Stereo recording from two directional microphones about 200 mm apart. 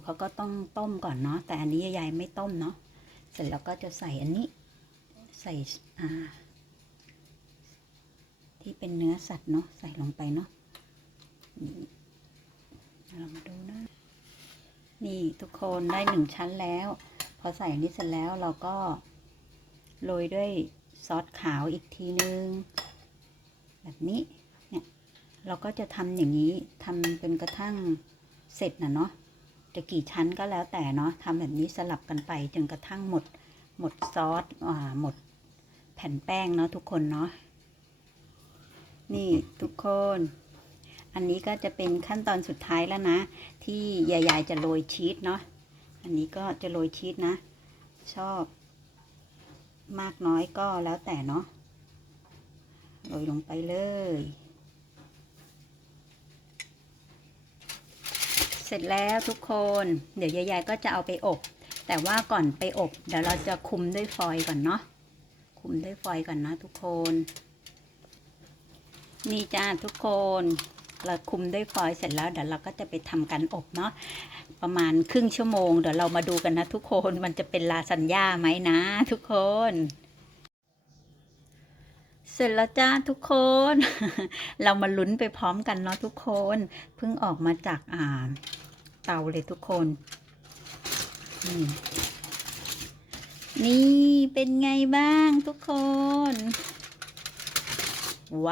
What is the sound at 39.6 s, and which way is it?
Speech, 10° right (ahead or behind).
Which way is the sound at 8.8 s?
25° right (ahead or behind).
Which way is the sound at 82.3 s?
5° left (ahead or behind).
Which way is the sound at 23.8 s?
10° right (ahead or behind).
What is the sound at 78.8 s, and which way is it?
Speech, 5° left (ahead or behind).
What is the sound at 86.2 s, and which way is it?
Speech, 10° right (ahead or behind).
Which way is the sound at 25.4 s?
10° right (ahead or behind).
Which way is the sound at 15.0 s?
Centre (ahead or behind).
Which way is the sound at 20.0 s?
5° right (ahead or behind).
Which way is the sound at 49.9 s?
10° right (ahead or behind).